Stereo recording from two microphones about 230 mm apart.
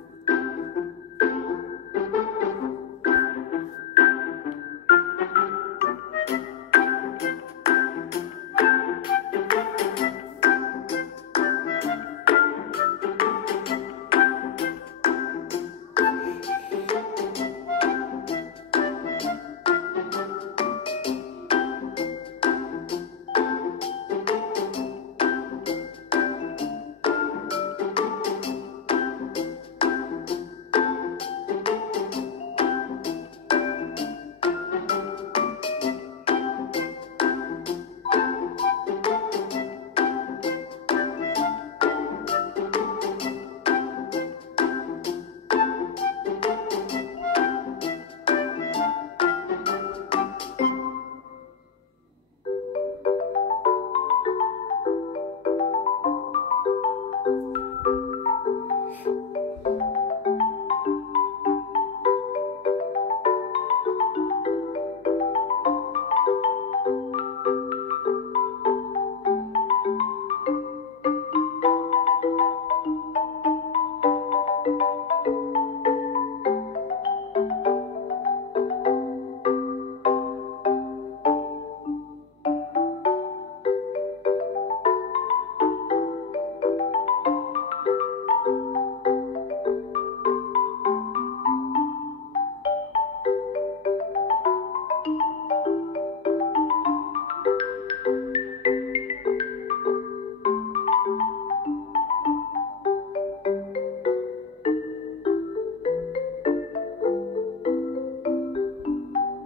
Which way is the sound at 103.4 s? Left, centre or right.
Left.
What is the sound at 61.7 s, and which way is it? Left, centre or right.
Music, left.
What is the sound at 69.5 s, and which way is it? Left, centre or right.
Music, left.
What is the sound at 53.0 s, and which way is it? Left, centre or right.
Marimba, left.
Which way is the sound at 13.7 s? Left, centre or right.
Left.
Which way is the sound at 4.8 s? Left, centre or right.
Left.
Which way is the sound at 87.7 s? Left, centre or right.
Left.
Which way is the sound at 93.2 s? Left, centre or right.
Left.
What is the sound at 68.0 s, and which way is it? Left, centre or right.
Marimba, left.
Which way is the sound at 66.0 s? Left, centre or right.
Left.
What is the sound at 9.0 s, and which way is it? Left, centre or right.
Music, left.